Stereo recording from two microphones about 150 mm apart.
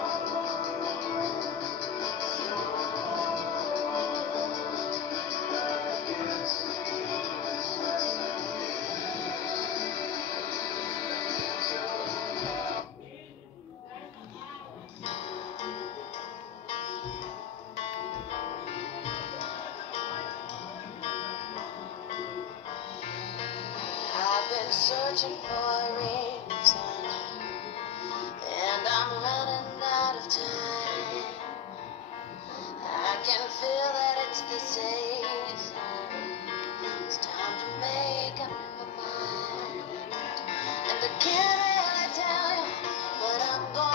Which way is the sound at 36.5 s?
45° left (ahead or behind).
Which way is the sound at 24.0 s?
40° left (ahead or behind).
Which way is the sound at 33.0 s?
40° left (ahead or behind).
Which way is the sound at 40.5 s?
40° left (ahead or behind).